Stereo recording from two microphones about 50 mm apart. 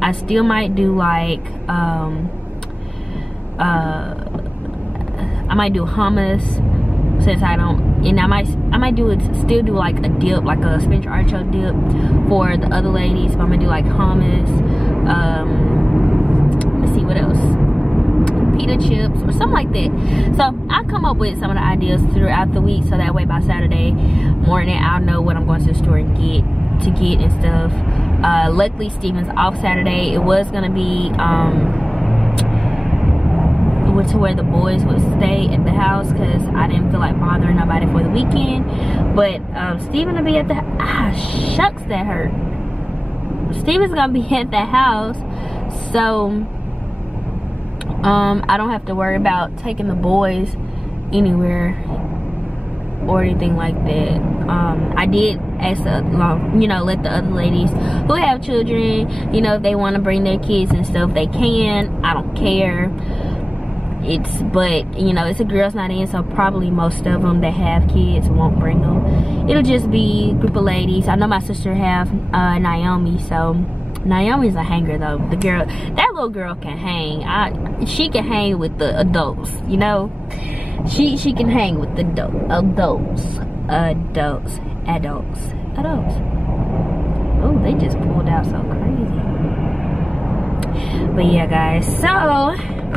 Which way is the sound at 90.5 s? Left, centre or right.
Centre.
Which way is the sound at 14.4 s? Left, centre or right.
Left.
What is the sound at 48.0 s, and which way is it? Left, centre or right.
Speech, centre.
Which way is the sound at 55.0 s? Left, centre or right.
Centre.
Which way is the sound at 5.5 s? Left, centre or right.
Centre.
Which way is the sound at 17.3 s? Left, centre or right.
Left.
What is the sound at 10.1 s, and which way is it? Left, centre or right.
Speech, centre.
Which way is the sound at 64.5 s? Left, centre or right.
Centre.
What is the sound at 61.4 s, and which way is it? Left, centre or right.
A woman's voice, centre.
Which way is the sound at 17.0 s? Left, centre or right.
Centre.